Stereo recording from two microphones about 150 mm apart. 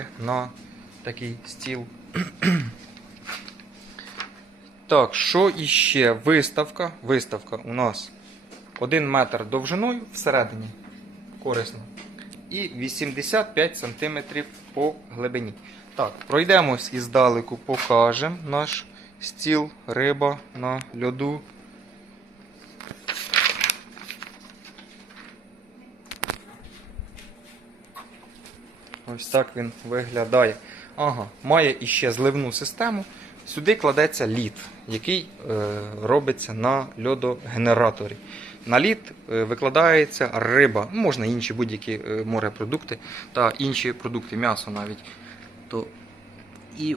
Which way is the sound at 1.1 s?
15° right (ahead or behind).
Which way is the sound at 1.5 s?
5° left (ahead or behind).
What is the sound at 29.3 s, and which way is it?
Speech, 20° right (ahead or behind).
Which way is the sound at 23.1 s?
35° left (ahead or behind).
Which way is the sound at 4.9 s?
10° left (ahead or behind).